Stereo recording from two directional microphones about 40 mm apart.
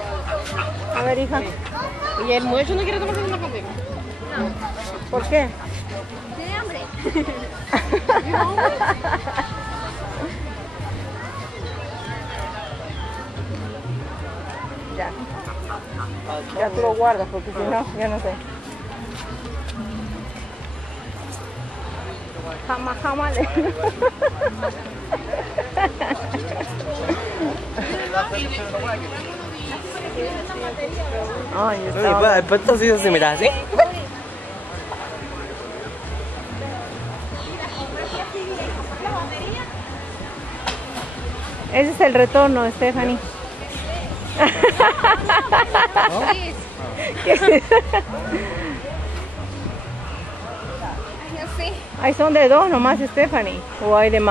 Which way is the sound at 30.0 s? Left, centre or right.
Left.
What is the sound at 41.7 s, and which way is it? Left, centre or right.
Speech, right.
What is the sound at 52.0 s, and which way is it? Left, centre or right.
Speech, right.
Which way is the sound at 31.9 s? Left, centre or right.
Left.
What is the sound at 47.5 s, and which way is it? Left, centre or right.
Speech, right.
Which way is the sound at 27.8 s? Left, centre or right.
Left.